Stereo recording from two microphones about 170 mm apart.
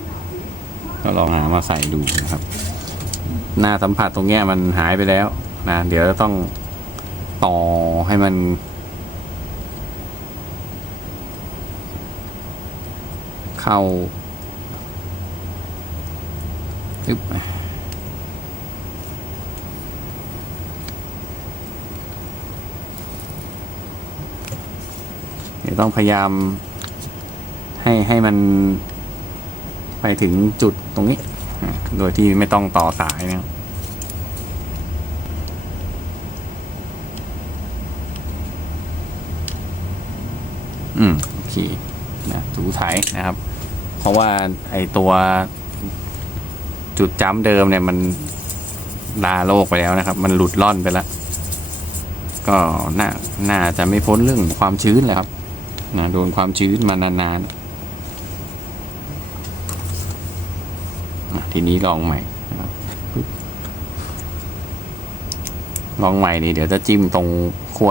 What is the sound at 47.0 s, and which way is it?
Speech, 10° right (ahead or behind).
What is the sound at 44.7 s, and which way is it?
Speech, 15° left (ahead or behind).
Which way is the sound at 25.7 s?
15° right (ahead or behind).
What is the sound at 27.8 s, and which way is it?
Speech, 25° right (ahead or behind).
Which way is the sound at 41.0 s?
15° right (ahead or behind).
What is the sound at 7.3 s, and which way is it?
Speech, 25° right (ahead or behind).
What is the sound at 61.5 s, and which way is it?
Speech, 25° right (ahead or behind).